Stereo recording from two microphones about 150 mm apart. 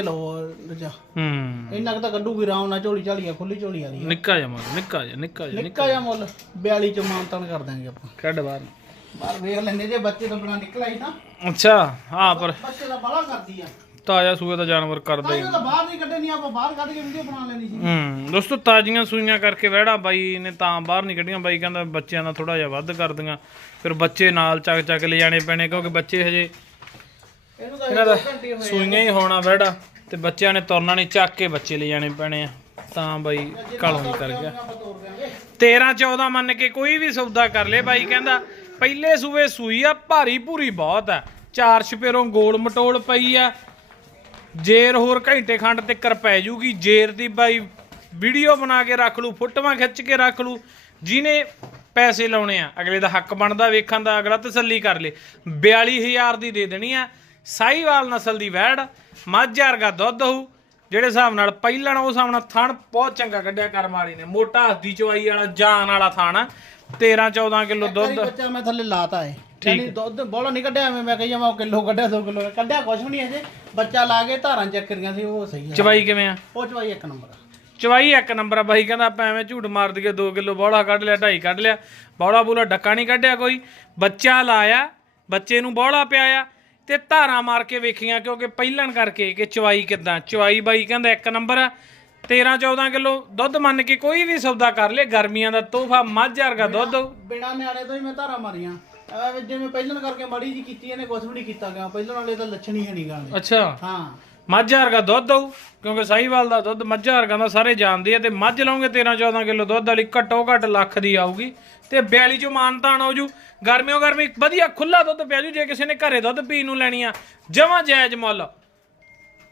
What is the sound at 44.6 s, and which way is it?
Speech, 15° left (ahead or behind).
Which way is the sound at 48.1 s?
10° left (ahead or behind).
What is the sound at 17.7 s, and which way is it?
Speech, 5° right (ahead or behind).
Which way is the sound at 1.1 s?
Centre (ahead or behind).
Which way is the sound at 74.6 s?
45° right (ahead or behind).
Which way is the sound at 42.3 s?
25° left (ahead or behind).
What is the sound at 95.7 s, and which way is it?
Speech, 5° right (ahead or behind).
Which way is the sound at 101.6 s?
40° right (ahead or behind).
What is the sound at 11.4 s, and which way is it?
Speech, 10° left (ahead or behind).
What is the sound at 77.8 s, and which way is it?
Speech, centre (ahead or behind).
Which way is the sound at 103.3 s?
25° left (ahead or behind).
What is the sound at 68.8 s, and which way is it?
A man's voice, 15° right (ahead or behind).